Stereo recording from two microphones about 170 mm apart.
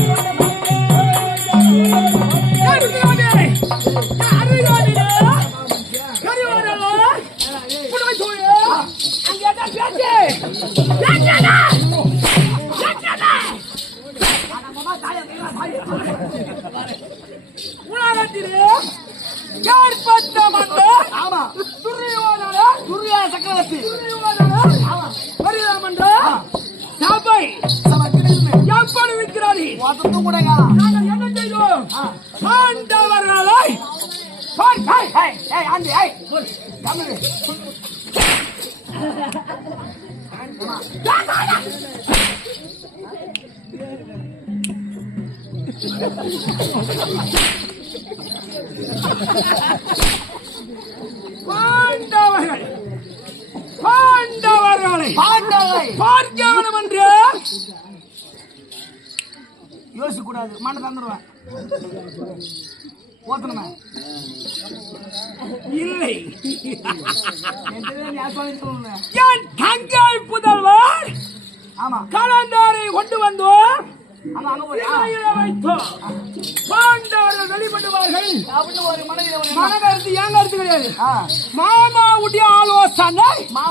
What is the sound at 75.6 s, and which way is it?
A woman's voice, centre (ahead or behind).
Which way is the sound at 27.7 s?
30° right (ahead or behind).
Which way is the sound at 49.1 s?
60° left (ahead or behind).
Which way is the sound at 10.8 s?
Centre (ahead or behind).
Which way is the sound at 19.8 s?
25° right (ahead or behind).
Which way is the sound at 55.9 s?
Centre (ahead or behind).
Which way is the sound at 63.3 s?
25° right (ahead or behind).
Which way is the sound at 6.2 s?
10° right (ahead or behind).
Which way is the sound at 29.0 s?
10° left (ahead or behind).